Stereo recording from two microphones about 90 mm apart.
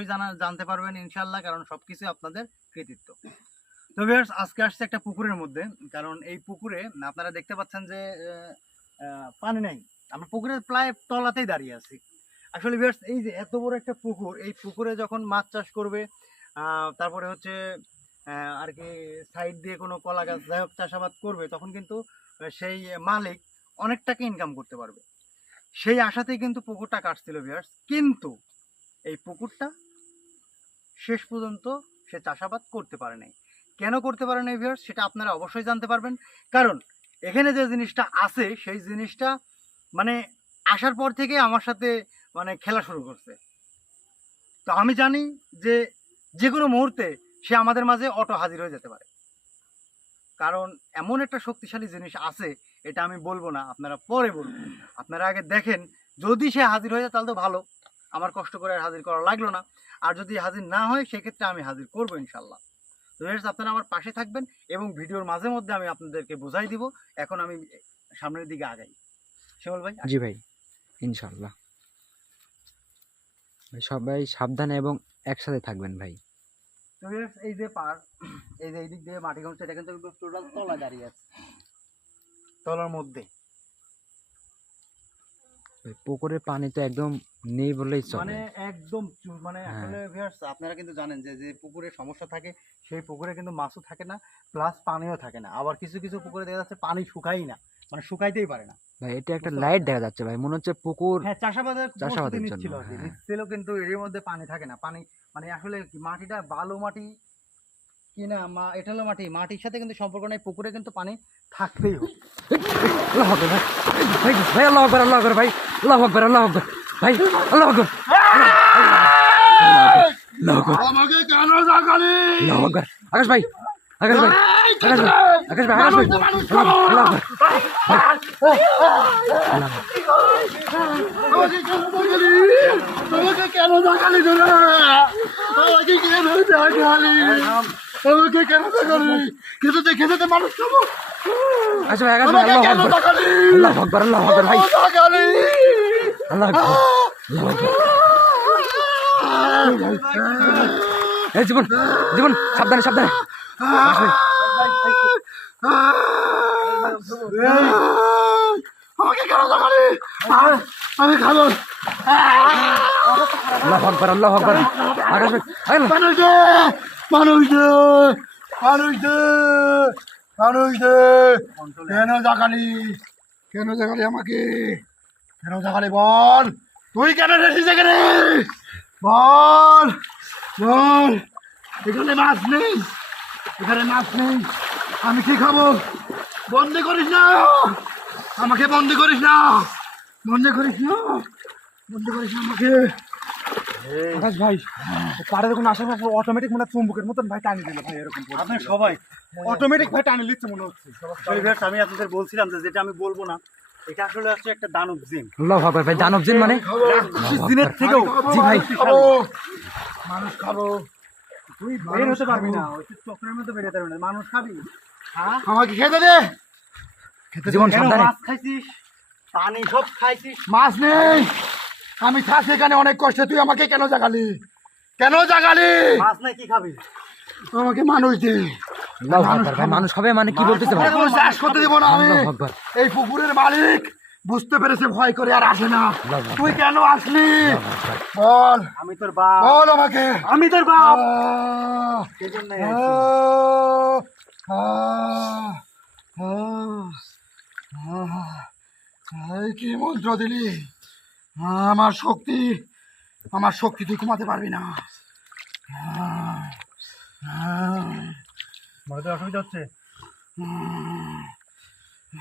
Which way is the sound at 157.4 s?
10° right (ahead or behind).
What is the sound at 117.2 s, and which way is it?
Speech, 50° right (ahead or behind).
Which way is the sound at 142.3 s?
5° left (ahead or behind).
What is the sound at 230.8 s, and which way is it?
Speech, 5° left (ahead or behind).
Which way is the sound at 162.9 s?
35° right (ahead or behind).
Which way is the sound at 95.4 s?
35° right (ahead or behind).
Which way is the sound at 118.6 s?
20° right (ahead or behind).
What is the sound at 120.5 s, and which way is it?
Speech, 35° right (ahead or behind).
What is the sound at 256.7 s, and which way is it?
Wild animals, 25° right (ahead or behind).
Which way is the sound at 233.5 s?
20° right (ahead or behind).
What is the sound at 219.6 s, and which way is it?
Speech, 65° right (ahead or behind).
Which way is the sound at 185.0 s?
30° right (ahead or behind).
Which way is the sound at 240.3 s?
25° right (ahead or behind).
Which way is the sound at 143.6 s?
35° right (ahead or behind).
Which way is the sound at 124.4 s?
90° left.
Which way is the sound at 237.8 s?
15° left (ahead or behind).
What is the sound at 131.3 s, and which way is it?
Speech, 15° right (ahead or behind).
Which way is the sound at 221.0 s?
80° right.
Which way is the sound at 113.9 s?
25° right (ahead or behind).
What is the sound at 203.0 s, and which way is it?
Speech, centre (ahead or behind).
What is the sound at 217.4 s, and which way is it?
A man's voice, 25° right (ahead or behind).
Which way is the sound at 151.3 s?
30° right (ahead or behind).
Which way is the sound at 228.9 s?
10° right (ahead or behind).